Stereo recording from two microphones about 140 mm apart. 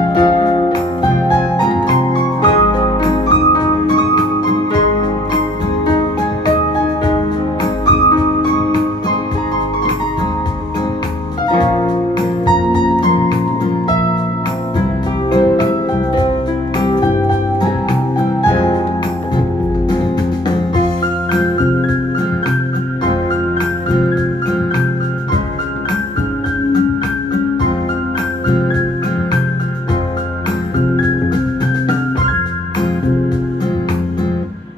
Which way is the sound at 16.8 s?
30° left (ahead or behind).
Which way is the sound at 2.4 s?
35° left (ahead or behind).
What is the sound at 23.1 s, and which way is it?
Music, 30° left (ahead or behind).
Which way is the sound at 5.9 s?
30° left (ahead or behind).